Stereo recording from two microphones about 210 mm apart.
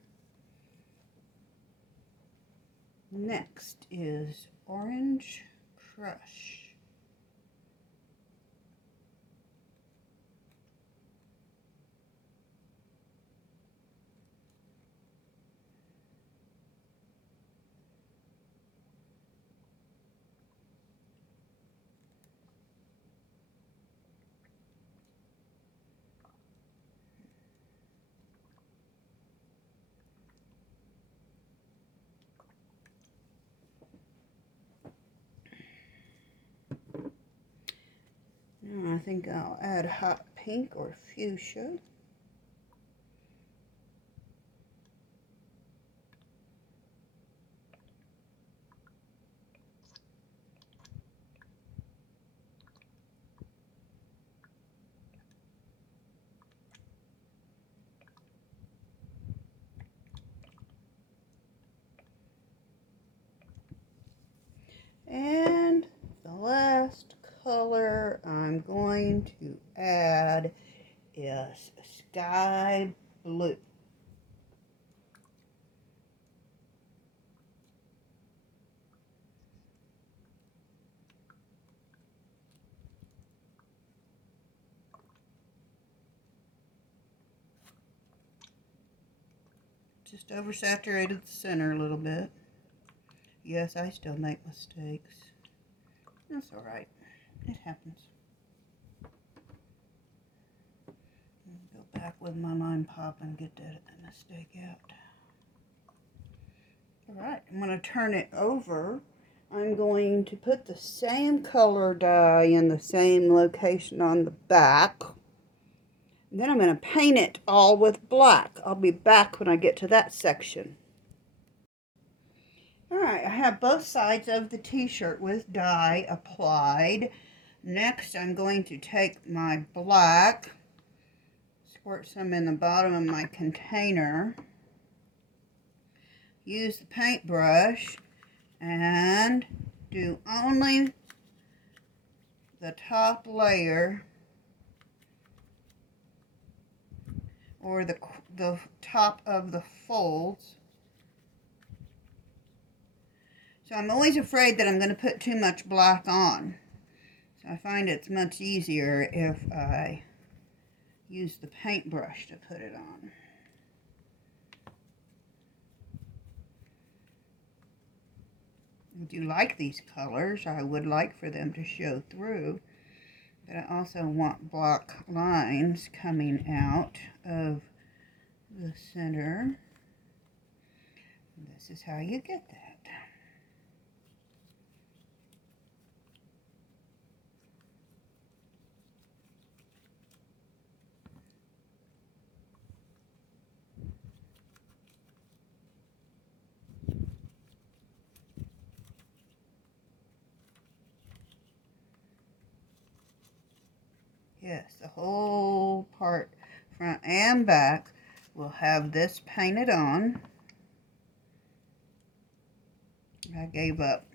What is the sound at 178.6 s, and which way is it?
Speech, 45° left (ahead or behind).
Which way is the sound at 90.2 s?
45° left (ahead or behind).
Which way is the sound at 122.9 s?
25° left (ahead or behind).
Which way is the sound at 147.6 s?
45° left (ahead or behind).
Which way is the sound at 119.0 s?
25° left (ahead or behind).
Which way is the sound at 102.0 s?
45° left (ahead or behind).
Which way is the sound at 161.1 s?
45° left (ahead or behind).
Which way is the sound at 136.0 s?
45° left (ahead or behind).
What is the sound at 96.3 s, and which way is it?
Speech, 45° left (ahead or behind).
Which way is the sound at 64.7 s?
45° left (ahead or behind).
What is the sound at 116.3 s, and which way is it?
Speech, 25° left (ahead or behind).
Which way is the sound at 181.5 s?
45° left (ahead or behind).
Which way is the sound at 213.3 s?
45° left (ahead or behind).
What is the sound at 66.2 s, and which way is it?
Speech, 40° left (ahead or behind).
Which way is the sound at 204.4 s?
45° left (ahead or behind).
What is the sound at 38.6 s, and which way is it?
Speech, 45° left (ahead or behind).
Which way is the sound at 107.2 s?
50° left (ahead or behind).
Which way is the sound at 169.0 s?
45° left (ahead or behind).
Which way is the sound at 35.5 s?
45° left (ahead or behind).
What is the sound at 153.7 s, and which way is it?
A woman's voice, 45° left (ahead or behind).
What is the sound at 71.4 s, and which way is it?
Speech, 30° left (ahead or behind).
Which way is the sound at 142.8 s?
45° left (ahead or behind).